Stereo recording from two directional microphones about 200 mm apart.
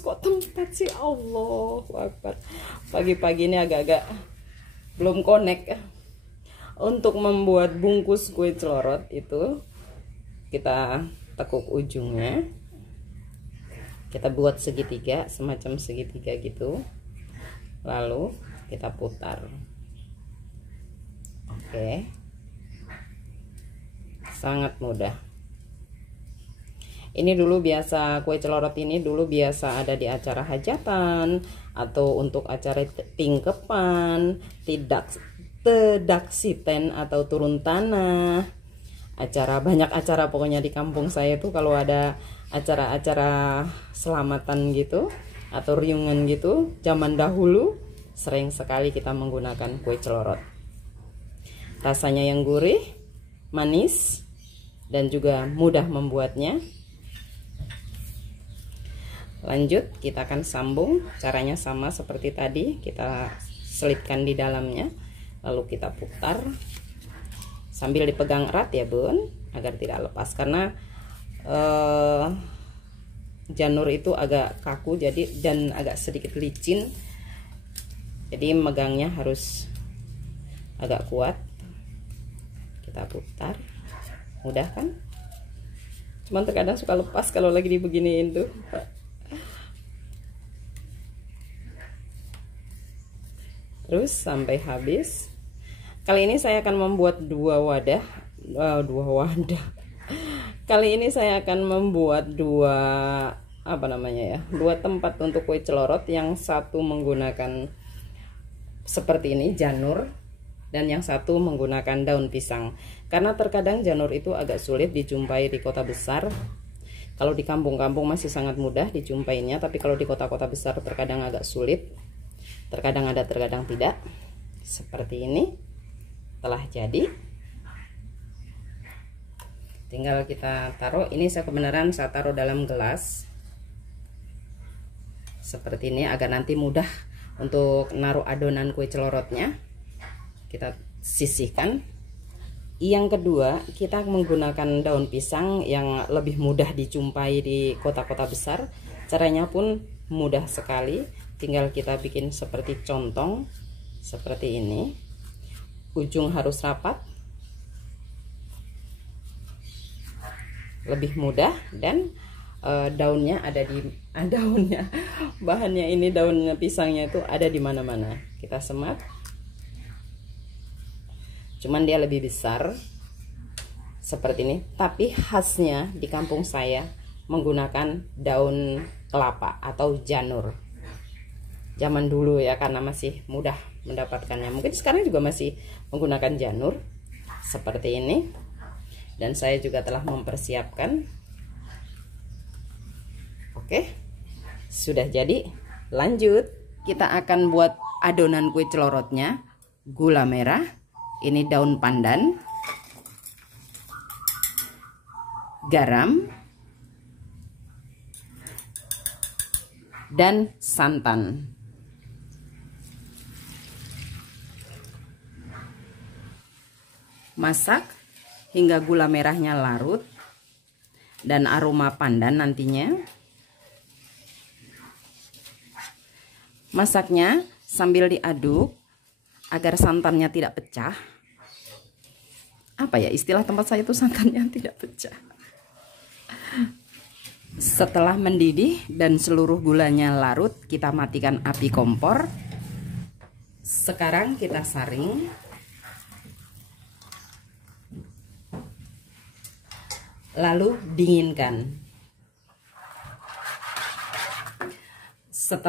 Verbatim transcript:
kok tempat sih, Allahu Akbar. Pagi-pagi ini agak-agak belum connect. Untuk membuat bungkus kue celorot itu kita tekuk ujungnya, kita buat segitiga, semacam segitiga gitu, lalu kita putar. Oke, sangat mudah. Ini dulu biasa, kue celorot ini dulu biasa ada di acara hajatan atau untuk acara tingkepan, tidak tedaksiten atau turun tanah, acara banyak acara pokoknya di kampung saya tuh kalau ada acara-acara selamatan gitu atau riungan gitu zaman dahulu sering sekali kita menggunakan kue celorot. Rasanya yang gurih, manis, dan juga mudah membuatnya. Lanjut, kita akan sambung. Caranya sama seperti tadi, kita selipkan di dalamnya, lalu kita putar sambil dipegang erat ya bun, agar tidak lepas, karena eh, janur itu agak kaku jadi dan agak sedikit licin, jadi megangnya harus agak kuat. Kita putar, mudah kan? Cuman terkadang suka lepas kalau lagi dibeginiin tuh. Terus sampai habis. Kali ini saya akan membuat dua wadah, oh, dua wadah. Kali ini saya akan membuat dua apa namanya ya, dua tempat untuk kue celorot. Yang satu menggunakan seperti ini janur, dan yang satu menggunakan daun pisang. Karena terkadang janur itu agak sulit dijumpai di kota besar. Kalau di kampung-kampung masih sangat mudah dijumpainya, tapi kalau di kota-kota besar terkadang agak sulit. Terkadang ada, terkadang tidak. Seperti ini telah jadi. Tinggal kita taruh. Ini saya kebenaran saya taruh dalam gelas seperti ini agar nanti mudah untuk naruh adonan kue celorotnya. Kita sisihkan. Yang kedua, kita menggunakan daun pisang yang lebih mudah dijumpai di kota-kota besar. Caranya pun mudah sekali. Tinggal kita bikin seperti contong seperti ini. Ujung harus rapat, lebih mudah, dan e, daunnya ada di ah, daunnya bahannya ini daunnya pisangnya itu ada di mana-mana. Kita semat, cuman dia lebih besar seperti ini. Tapi khasnya di kampung saya menggunakan daun kelapa atau janur. Zaman dulu ya, karena masih mudah mendapatkannya. Mungkin sekarang juga masih menggunakan janur seperti ini. Dan saya juga telah mempersiapkan. Oke, sudah jadi. Lanjut, kita akan buat adonan kue celorotnya. Gula merah, ini daun pandan, garam, dan santan. Masak hingga gula merahnya larut dan aroma pandan nantinya. Masaknya sambil diaduk agar santannya tidak pecah. Apa ya istilah tempat saya itu, santannya tidak pecah. Setelah mendidih dan seluruh gulanya larut, kita matikan api kompor. Sekarang kita saring. Lalu dinginkan. Setelah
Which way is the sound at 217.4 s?
55° left (ahead or behind).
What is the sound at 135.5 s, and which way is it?
Speech, 45° left (ahead or behind).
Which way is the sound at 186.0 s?
25° left (ahead or behind).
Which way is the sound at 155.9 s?
25° left (ahead or behind).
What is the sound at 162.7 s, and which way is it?
Speech, 40° left (ahead or behind).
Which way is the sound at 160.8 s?
25° left (ahead or behind).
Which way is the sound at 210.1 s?
25° left (ahead or behind).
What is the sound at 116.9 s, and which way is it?
Speech, 25° left (ahead or behind).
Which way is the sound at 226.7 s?
40° left (ahead or behind).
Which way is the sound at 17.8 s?
30° left (ahead or behind).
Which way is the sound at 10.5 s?
30° left (ahead or behind).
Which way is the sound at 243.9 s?
40° left (ahead or behind).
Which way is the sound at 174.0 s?
25° left (ahead or behind).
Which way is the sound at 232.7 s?
50° left (ahead or behind).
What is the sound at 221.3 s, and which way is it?
Speech, 60° left (ahead or behind).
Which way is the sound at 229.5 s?
50° left (ahead or behind).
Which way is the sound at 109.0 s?
45° left (ahead or behind).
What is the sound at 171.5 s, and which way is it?
Speech, 25° left (ahead or behind).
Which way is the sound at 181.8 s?
20° left (ahead or behind).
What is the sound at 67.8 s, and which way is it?
Speech, 30° left (ahead or behind).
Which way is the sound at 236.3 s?
55° left (ahead or behind).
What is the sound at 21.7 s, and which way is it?
Speech, 30° left (ahead or behind).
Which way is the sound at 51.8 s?
25° left (ahead or behind).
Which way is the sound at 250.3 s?
35° left (ahead or behind).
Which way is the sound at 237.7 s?
35° left (ahead or behind).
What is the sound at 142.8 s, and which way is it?
Speech, 30° left (ahead or behind).